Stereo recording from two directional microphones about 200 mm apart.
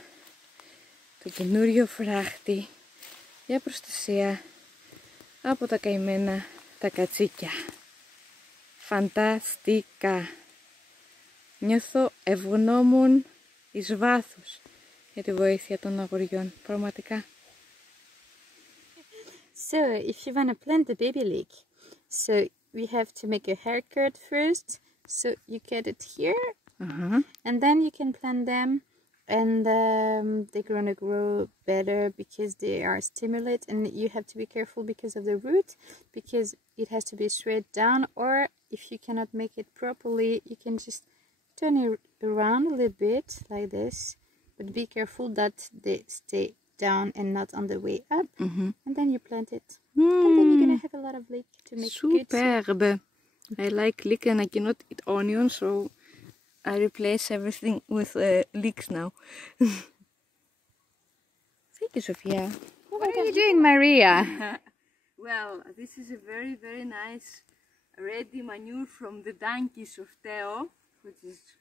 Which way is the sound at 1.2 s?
5° right (ahead or behind).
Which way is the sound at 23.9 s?
35° right (ahead or behind).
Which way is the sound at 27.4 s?
35° right (ahead or behind).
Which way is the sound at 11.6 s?
5° right (ahead or behind).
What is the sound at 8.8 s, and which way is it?
Speech, 5° right (ahead or behind).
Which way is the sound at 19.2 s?
30° right (ahead or behind).